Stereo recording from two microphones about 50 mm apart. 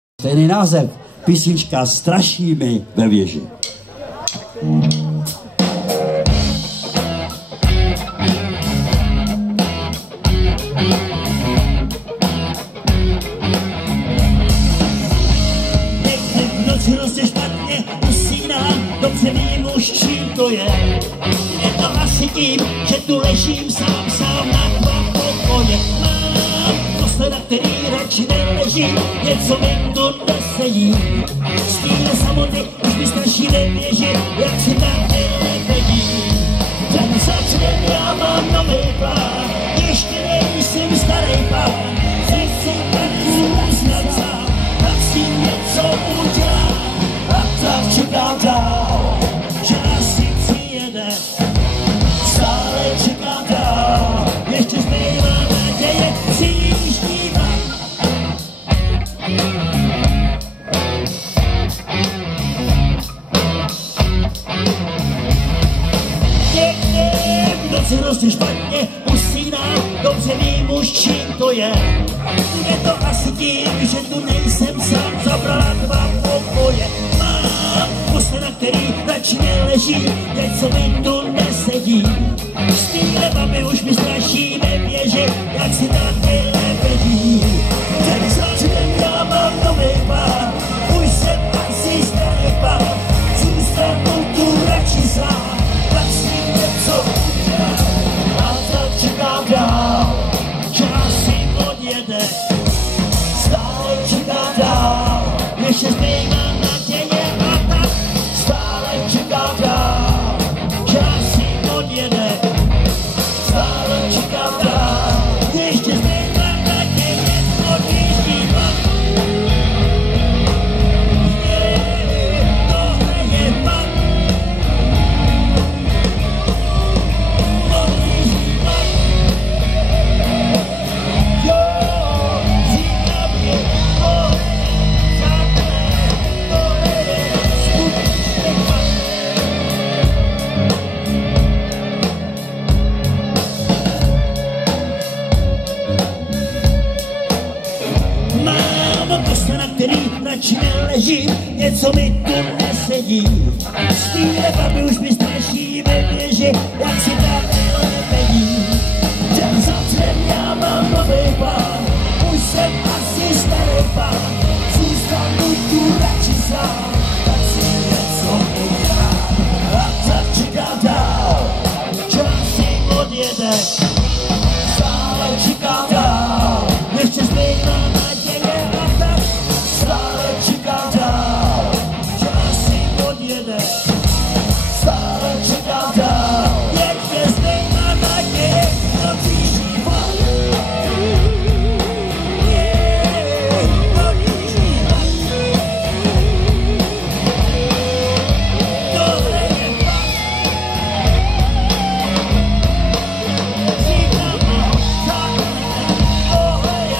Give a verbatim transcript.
Stejný název, písnička Straší mi ve věži. Někdy v noci hrozně špatně usínám, dobře vím už čím to je. Je to asi tím, že tu ležím sám, sám na dva pokoje. Mám posle, na který radši neležím, něco mi tu nesedí. Z téhle samoty už mi straší nevěřit, jak si tady nevedí. Ten začne, já mám nový plán, ještě nejsem starý pán. Chci si tady zůstat sám, tak s tím něco udělám. A tak čekám dál, že asi přijede. Stále čekám dál, ještě zbývá naděje příští vám. Někde v noci hrozně špatně usínám, dobře vím už čím to je. Je to asi tím, že tu nejsem sám, zabrala dva pokoje. Mám posle, na který radši neleží, něco mi tu nesedí. Z téhle baby už mi straší nevěřit, jak si tady nevedí. Ten začne, já mám nový plán, už jsem asi starý pán. Zůstanu tu radši sám, tak s ním něco udělám. A tak čekám dál, že asi odjede. Stále čekám dál, ještě zbývá naděje. A tak stále čekám dál, že asi odjede. Stále čekám dál, ještě zbývá naděje. Odjíždí vám. Tohle je pan. Odjíždí vám. Jo, říkám je, tohle je přátelé, tohle je skutečný pan. Mám posle, na který radši neležím, něco mi tu nesedí. Z téhle baby už mi straší ve věži, jak si tady nevedí. Ten začne, já mám nový plán, už jsem asi starý pán. Zůstanu tu radši sám, tak si něco udělám. A tak čekám dál, že asi odjede. Stále čekám dál, ještě zbývá naděje. A tak stále čekám dál, že asi odjede. Stále čekám dál, ještě zbývá naděje na příští vlak. Odjíždí vlak. Tohle je vlak. Říkám vám, tohle je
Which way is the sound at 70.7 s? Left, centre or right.
Right.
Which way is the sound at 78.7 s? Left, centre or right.
Right.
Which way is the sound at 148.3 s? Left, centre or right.
Right.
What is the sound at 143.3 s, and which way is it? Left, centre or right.
Music, right.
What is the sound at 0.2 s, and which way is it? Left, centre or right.
Speech, right.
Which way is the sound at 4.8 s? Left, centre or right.
Right.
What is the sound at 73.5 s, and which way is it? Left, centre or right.
Music, right.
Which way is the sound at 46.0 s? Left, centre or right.
Right.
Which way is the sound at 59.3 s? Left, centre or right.
Right.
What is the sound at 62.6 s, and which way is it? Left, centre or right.
Music, right.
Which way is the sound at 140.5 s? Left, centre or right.
Right.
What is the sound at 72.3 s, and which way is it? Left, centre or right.
Music, right.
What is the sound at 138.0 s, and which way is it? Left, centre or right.
Music, right.